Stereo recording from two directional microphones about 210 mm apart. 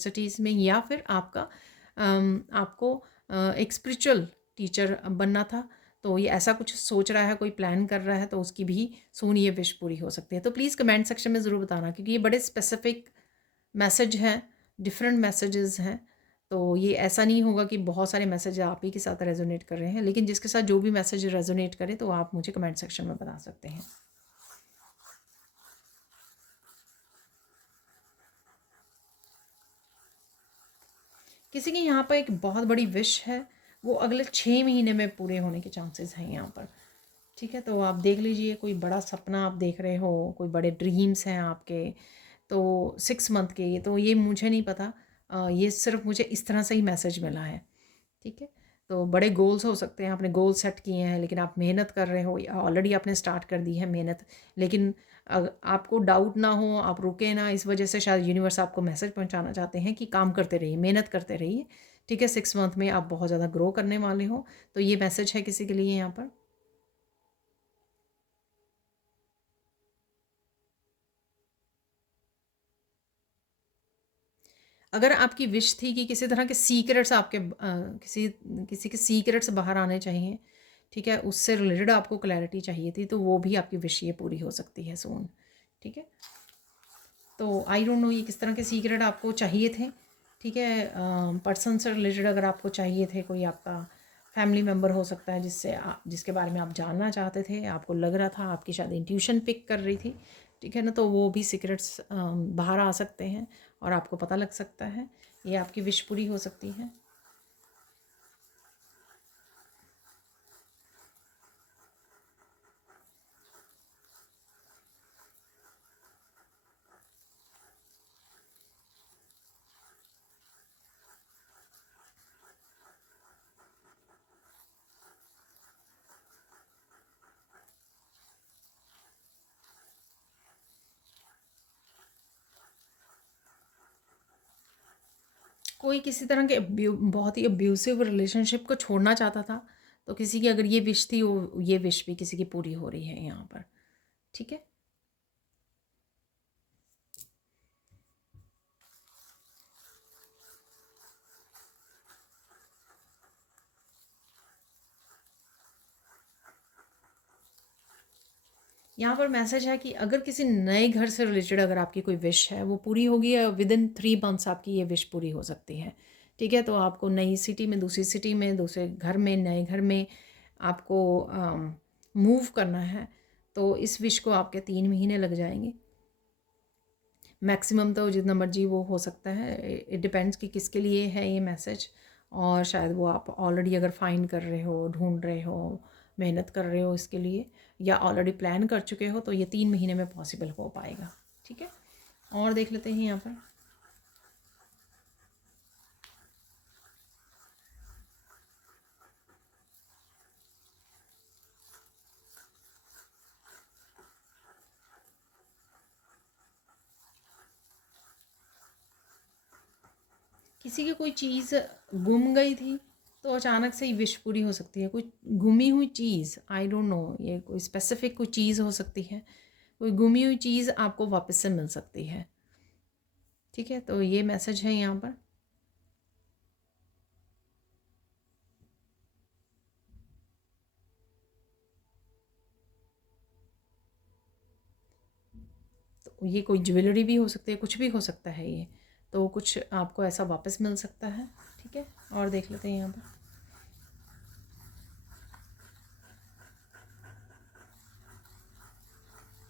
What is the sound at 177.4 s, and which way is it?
A woman's voice, 50° left (ahead or behind).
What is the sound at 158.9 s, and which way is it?
A woman's voice, 55° left (ahead or behind).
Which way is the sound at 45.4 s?
55° left (ahead or behind).